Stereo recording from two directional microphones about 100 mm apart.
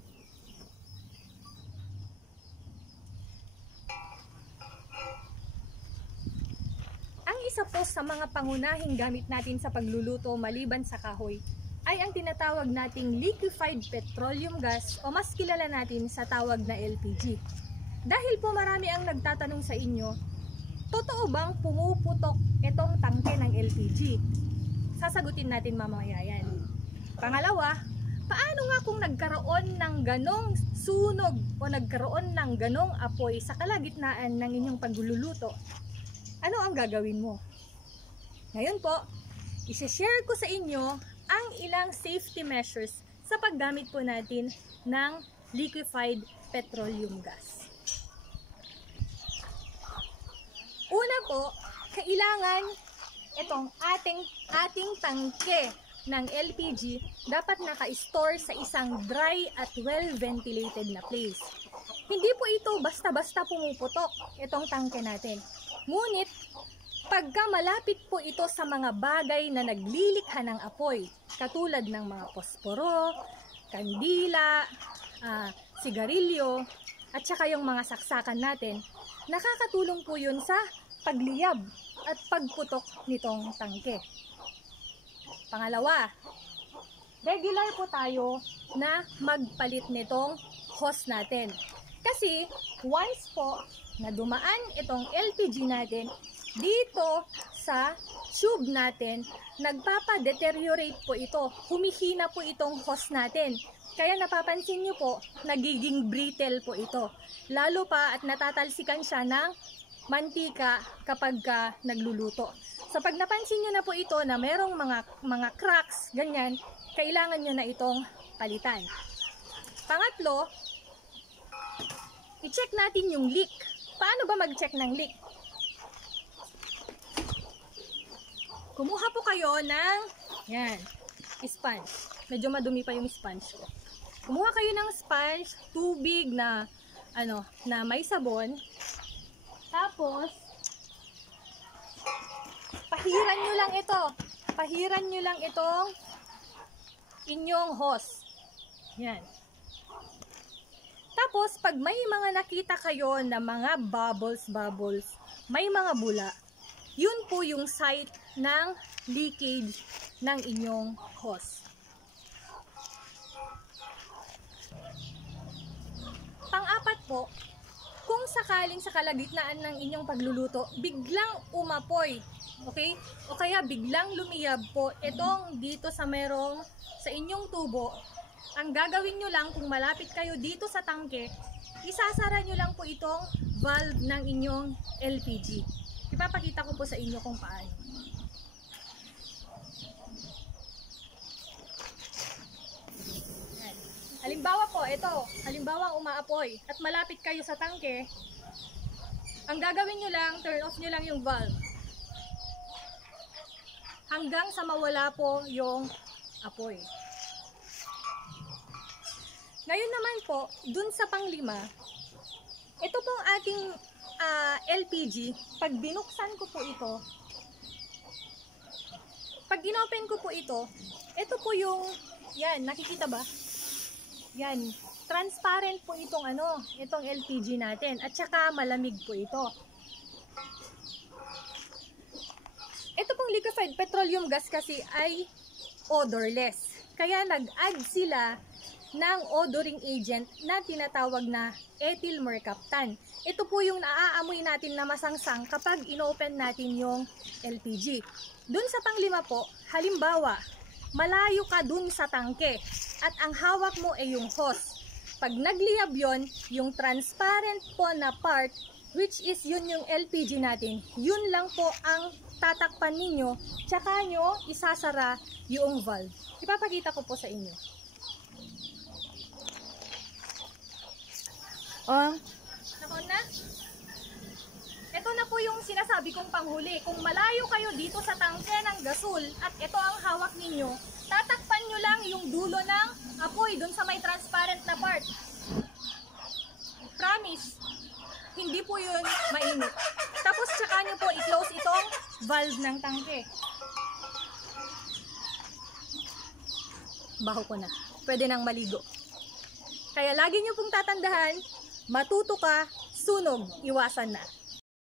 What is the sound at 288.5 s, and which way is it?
Dog, 20° right (ahead or behind).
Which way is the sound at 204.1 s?
15° right (ahead or behind).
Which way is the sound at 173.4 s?
20° right (ahead or behind).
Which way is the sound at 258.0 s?
30° right (ahead or behind).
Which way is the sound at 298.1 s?
30° right (ahead or behind).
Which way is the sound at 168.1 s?
20° right (ahead or behind).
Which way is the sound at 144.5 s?
25° right (ahead or behind).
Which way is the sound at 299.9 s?
20° right (ahead or behind).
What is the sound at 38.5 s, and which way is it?
A woman's voice, 20° right (ahead or behind).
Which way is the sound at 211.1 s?
15° right (ahead or behind).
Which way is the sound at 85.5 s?
30° right (ahead or behind).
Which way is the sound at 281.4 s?
10° right (ahead or behind).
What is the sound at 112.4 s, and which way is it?
Speech, 40° right (ahead or behind).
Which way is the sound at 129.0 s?
20° right (ahead or behind).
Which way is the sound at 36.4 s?
25° right (ahead or behind).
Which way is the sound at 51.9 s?
25° right (ahead or behind).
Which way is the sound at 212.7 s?
10° right (ahead or behind).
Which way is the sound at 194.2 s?
15° right (ahead or behind).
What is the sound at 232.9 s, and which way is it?
Speech, 20° right (ahead or behind).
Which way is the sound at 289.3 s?
15° right (ahead or behind).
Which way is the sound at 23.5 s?
25° right (ahead or behind).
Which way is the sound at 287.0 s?
15° right (ahead or behind).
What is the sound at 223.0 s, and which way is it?
Snake, 10° right (ahead or behind).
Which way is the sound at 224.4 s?
20° right (ahead or behind).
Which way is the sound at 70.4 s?
25° right (ahead or behind).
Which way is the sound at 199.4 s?
10° right (ahead or behind).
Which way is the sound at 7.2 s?
25° right (ahead or behind).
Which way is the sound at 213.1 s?
25° right (ahead or behind).